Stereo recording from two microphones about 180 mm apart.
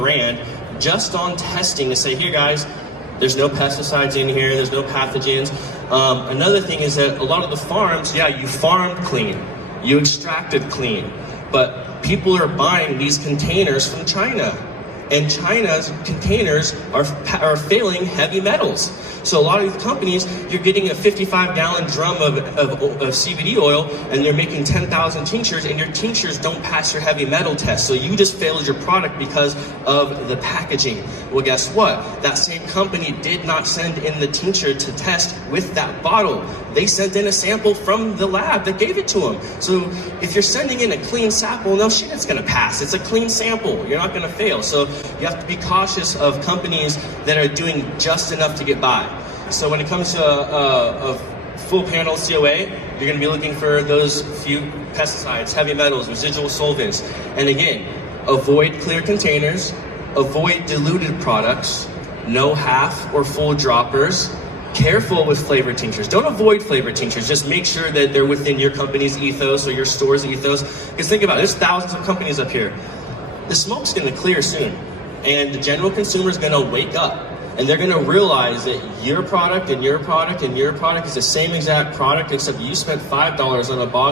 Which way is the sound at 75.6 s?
15° left (ahead or behind).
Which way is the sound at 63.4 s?
15° left (ahead or behind).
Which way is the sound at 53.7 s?
15° left (ahead or behind).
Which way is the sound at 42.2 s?
15° left (ahead or behind).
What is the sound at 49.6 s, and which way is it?
A man's voice, 15° left (ahead or behind).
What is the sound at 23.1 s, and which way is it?
A man's voice, 15° left (ahead or behind).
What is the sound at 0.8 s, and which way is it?
A man's voice, 15° left (ahead or behind).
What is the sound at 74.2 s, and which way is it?
Speech, 15° left (ahead or behind).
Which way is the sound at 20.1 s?
15° left (ahead or behind).